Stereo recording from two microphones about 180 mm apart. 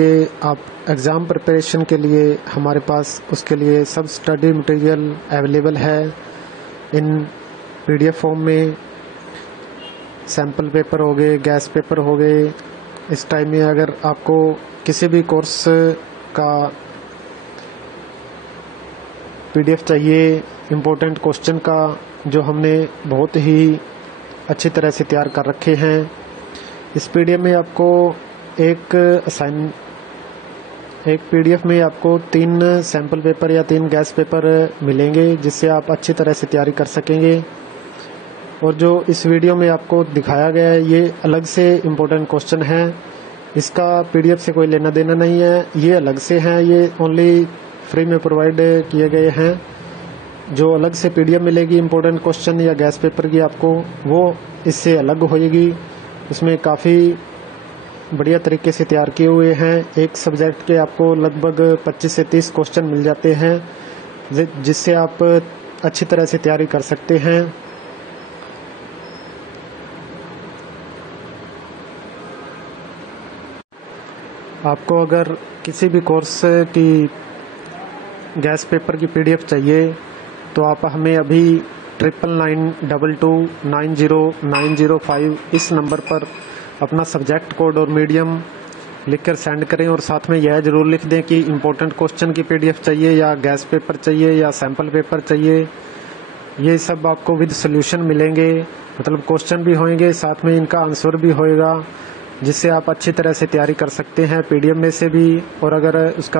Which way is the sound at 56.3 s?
40° right (ahead or behind).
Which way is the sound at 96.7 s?
50° right (ahead or behind).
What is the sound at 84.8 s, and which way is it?
Speech, 50° right (ahead or behind).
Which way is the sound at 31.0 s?
45° right (ahead or behind).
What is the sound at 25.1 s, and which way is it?
Speech, 45° right (ahead or behind).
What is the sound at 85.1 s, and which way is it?
Speech, 50° right (ahead or behind).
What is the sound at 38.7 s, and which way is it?
Speech, 40° right (ahead or behind).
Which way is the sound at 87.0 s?
45° right (ahead or behind).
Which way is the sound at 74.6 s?
45° right (ahead or behind).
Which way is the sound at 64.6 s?
40° right (ahead or behind).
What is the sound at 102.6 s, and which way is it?
Speech, 50° right (ahead or behind).